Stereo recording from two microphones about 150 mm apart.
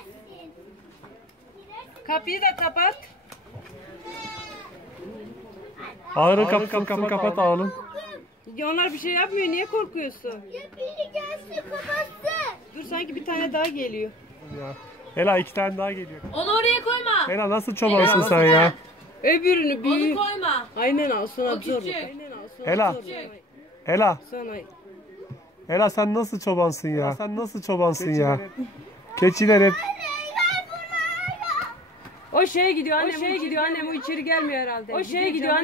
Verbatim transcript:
Kapıyı da kapat. Ağrı kap kap kap kapat oğlum. Onlar bir şey yapmıyor. Niye korkuyorsun? Ya biri gelsin kapatsın. Dur sanki bir tane daha geliyor. Ya. Ela iki tane daha geliyor. Onu oraya koyma. Ela nasıl çobansın Ela, sen ya? Öbürünü büyük. Onu koyma. Aynen al sonra zor. Aynen al sonra Ela. Zor. Ela. Sonra. Ela sen nasıl çobansın ya? Ela, sen nasıl çobansın Keçiler ya? Hep. Keçiler hep. O şeye gidiyor annem. O şeye gidiyor annem. O içeri gelmiyor herhalde. O şeye gidiyor annem.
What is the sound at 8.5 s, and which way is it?
Speech, 65° left (ahead or behind).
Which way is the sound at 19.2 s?
75° left (ahead or behind).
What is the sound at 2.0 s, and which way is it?
A woman's voice, 75° left (ahead or behind).